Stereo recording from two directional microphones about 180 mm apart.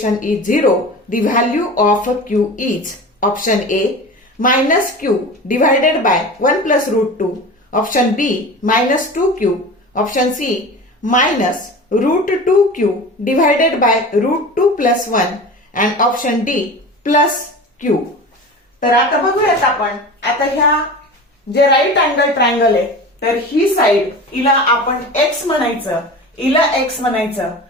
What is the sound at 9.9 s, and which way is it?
A woman's voice, 45° left (ahead or behind).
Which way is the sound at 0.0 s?
45° left (ahead or behind).